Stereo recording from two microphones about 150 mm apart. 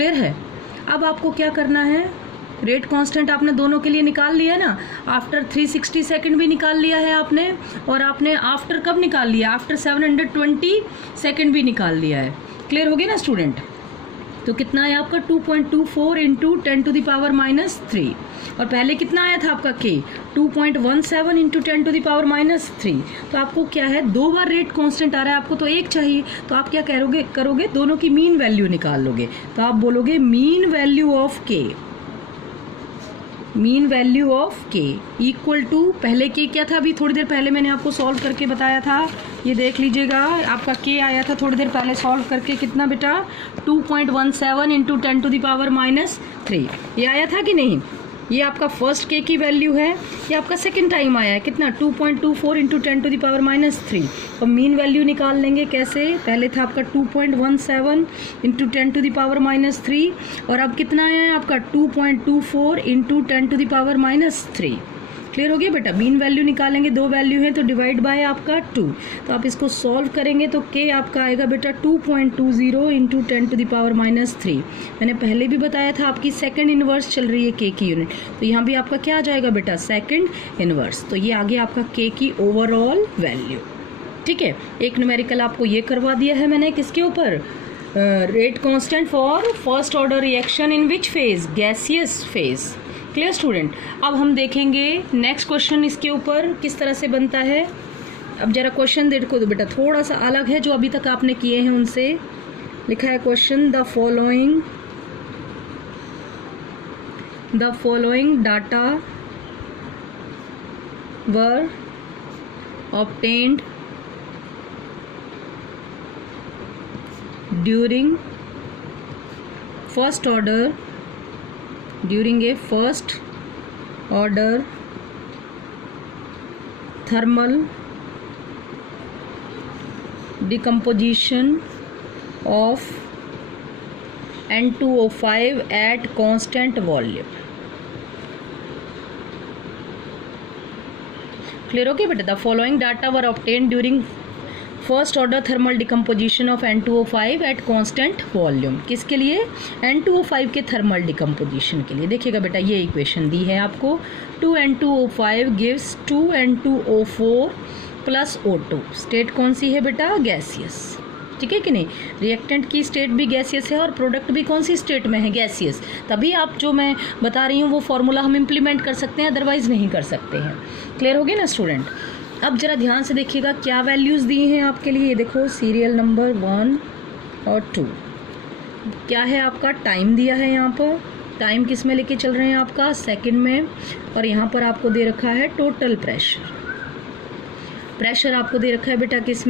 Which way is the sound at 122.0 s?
70° right (ahead or behind).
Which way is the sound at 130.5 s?
70° right (ahead or behind).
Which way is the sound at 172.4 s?
75° right (ahead or behind).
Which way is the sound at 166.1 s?
75° right (ahead or behind).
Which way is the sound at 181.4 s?
75° right (ahead or behind).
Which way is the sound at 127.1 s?
90° right.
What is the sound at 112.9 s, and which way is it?
Speech, 85° right.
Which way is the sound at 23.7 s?
70° right (ahead or behind).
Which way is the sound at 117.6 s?
75° right (ahead or behind).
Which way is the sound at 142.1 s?
70° right (ahead or behind).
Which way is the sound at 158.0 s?
75° right (ahead or behind).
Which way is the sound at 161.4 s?
70° right (ahead or behind).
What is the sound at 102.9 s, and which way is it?
Speech, 85° right.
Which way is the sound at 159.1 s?
85° right.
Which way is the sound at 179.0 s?
80° right.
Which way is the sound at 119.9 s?
85° right.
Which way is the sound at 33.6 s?
65° right (ahead or behind).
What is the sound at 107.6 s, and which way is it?
Speech, 90° right.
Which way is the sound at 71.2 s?
65° right (ahead or behind).